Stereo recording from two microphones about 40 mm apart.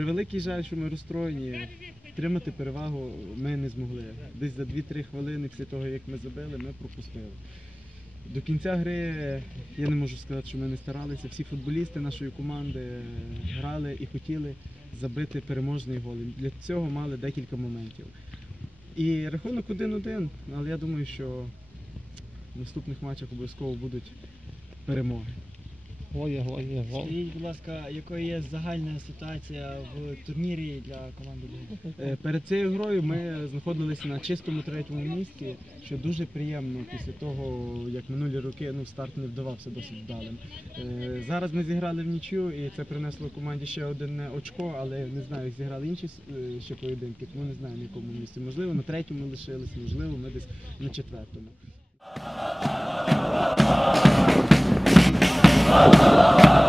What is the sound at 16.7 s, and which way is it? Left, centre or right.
Speech, centre.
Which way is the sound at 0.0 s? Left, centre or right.
Centre.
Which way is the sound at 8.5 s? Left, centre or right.
Centre.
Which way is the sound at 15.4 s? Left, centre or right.
Centre.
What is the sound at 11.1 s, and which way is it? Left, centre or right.
Speech, right.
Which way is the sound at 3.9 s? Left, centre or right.
Centre.